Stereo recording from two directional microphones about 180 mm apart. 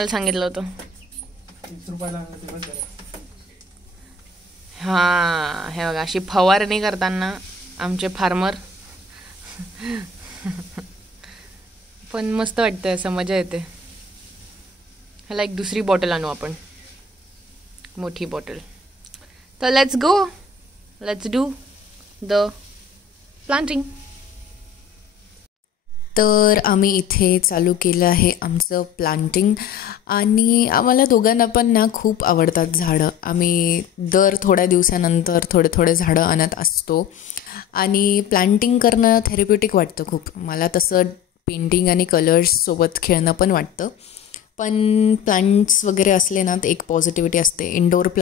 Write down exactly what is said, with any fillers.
सांगितलं होतं हा. हे बघा अशी फवारणी करताना आमचे फार्मर पण मस्त वाटतं, असं मजा येते. ह्याला एक दुसरी बॉटल आणू आपण, मोठी बॉटल. तर let's go, let's do the planting. तर आम्ही इथे चालू केलं आहे आमचं प्लांटिंग आणि आम्हाला दोघांना पण ना खूप आवडतात झाडं. आम्ही दर थोड्या दिवसानंतर थोडे थोडे झाडं आणत असतो आणि प्लांटिंग करणं थेरप्युटिक वाटतं खूप. मला तसं पेंटिंग आणि कलर्ससोबत खेळणं पण वाटतं, पण प्लांट्स वगैरे असले ना तर एक पॉझिटिव्हिटी असते. Indoor plant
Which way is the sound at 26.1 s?
50° left (ahead or behind).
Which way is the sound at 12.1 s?
5° right (ahead or behind).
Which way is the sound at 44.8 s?
35° left (ahead or behind).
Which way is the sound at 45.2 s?
45° left (ahead or behind).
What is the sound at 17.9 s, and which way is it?
Speech, centre (ahead or behind).